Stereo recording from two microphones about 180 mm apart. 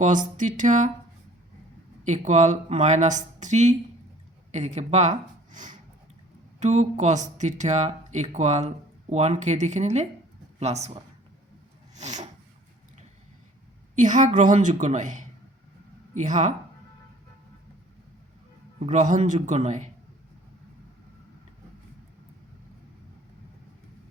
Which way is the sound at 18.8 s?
40° right (ahead or behind).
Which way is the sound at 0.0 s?
45° right (ahead or behind).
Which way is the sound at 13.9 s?
45° right (ahead or behind).